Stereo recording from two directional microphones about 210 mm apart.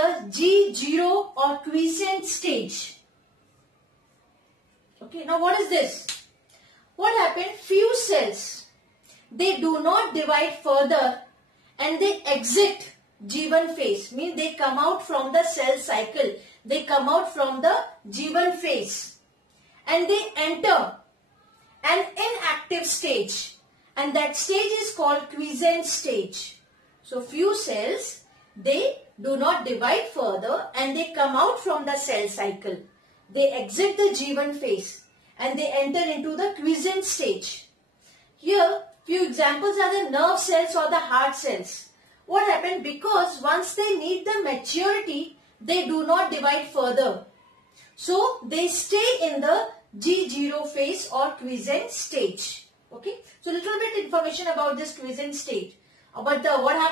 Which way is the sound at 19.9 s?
25° right (ahead or behind).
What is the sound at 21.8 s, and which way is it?
A woman's voice, 10° right (ahead or behind).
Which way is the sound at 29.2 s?
20° right (ahead or behind).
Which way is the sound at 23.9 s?
20° right (ahead or behind).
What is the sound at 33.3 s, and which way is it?
A woman's voice, 20° right (ahead or behind).